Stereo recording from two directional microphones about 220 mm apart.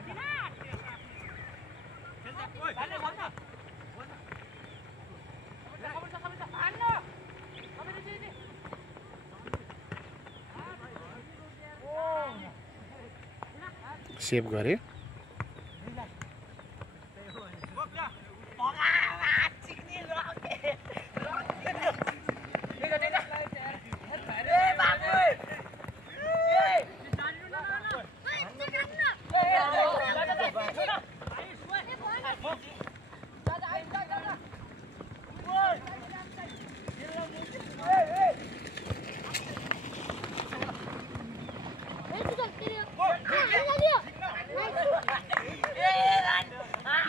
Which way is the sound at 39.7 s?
30° left (ahead or behind).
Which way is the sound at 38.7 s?
45° left (ahead or behind).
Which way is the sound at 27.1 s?
5° right (ahead or behind).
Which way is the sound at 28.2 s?
50° left (ahead or behind).